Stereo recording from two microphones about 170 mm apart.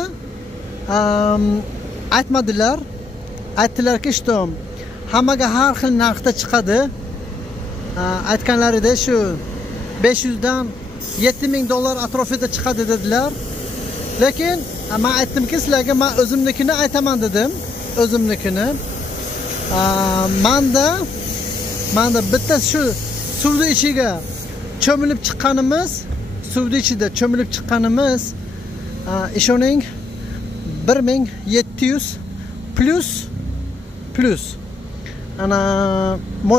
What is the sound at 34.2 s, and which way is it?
Speech, 5° left (ahead or behind).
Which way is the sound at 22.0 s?
Centre (ahead or behind).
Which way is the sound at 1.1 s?
40° left (ahead or behind).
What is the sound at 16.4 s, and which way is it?
Speech, centre (ahead or behind).